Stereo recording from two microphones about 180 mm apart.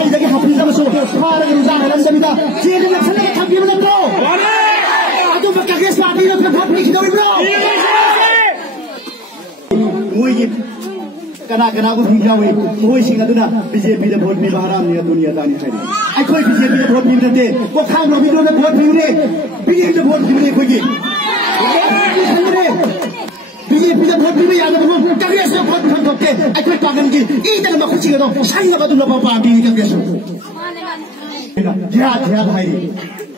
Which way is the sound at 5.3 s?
60° right (ahead or behind).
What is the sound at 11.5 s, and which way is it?
Speech, 55° right (ahead or behind).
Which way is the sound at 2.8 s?
60° right (ahead or behind).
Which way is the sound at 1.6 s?
60° right (ahead or behind).